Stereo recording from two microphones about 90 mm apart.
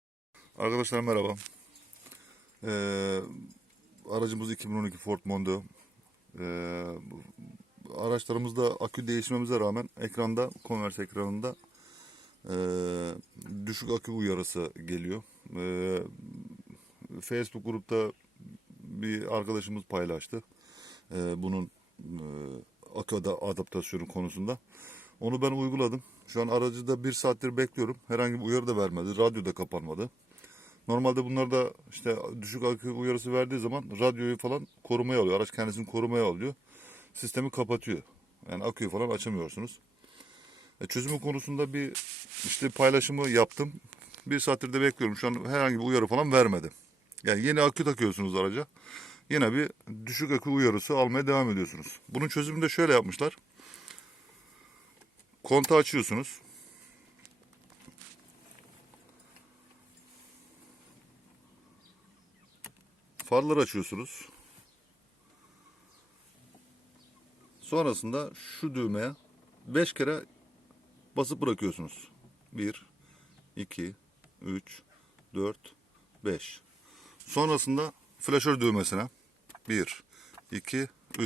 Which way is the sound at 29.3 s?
30° right (ahead or behind).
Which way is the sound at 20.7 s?
50° right (ahead or behind).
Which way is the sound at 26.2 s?
40° right (ahead or behind).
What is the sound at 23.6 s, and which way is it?
Speech, 15° right (ahead or behind).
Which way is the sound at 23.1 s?
40° right (ahead or behind).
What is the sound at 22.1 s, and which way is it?
Speech, 70° right (ahead or behind).